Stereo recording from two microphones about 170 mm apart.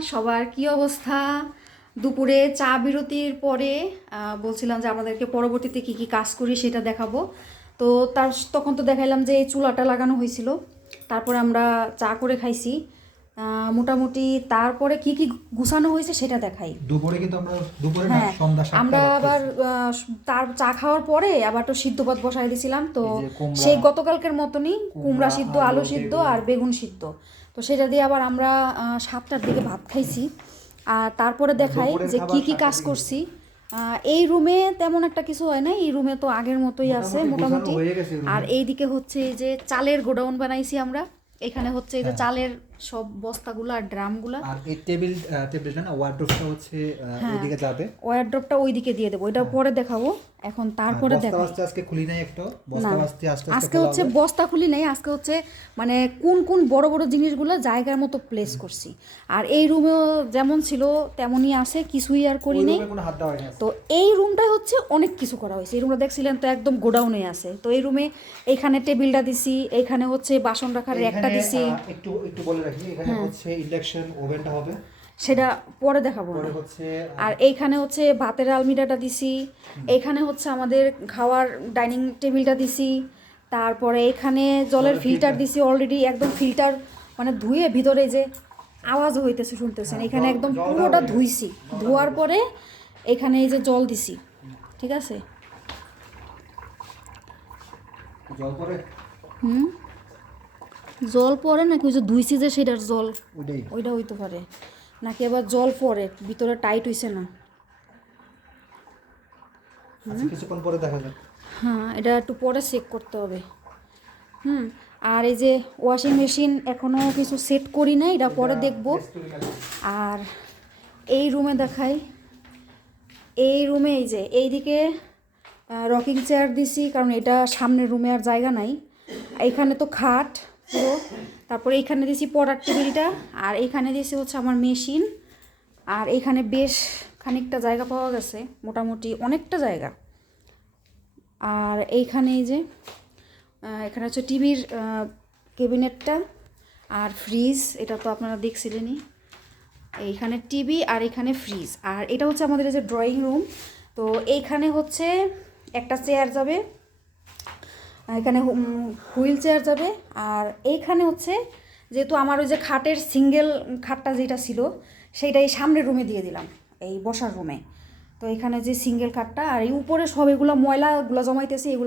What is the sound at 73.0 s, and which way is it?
Speech, 10° right (ahead or behind).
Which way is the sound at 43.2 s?
5° left (ahead or behind).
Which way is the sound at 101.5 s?
25° right (ahead or behind).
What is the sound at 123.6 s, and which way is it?
A woman's voice, 15° right (ahead or behind).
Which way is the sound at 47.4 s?
20° right (ahead or behind).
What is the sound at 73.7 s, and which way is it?
Speech, 40° right (ahead or behind).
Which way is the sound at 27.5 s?
25° right (ahead or behind).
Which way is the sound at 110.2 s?
40° right (ahead or behind).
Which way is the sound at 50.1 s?
30° right (ahead or behind).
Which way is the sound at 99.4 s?
45° right (ahead or behind).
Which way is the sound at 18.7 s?
30° right (ahead or behind).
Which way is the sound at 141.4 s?
30° right (ahead or behind).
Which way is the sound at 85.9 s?
10° right (ahead or behind).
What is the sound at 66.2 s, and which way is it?
A woman's voice, centre (ahead or behind).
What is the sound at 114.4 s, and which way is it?
A woman's voice, 35° right (ahead or behind).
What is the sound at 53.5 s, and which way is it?
Speech, 30° right (ahead or behind).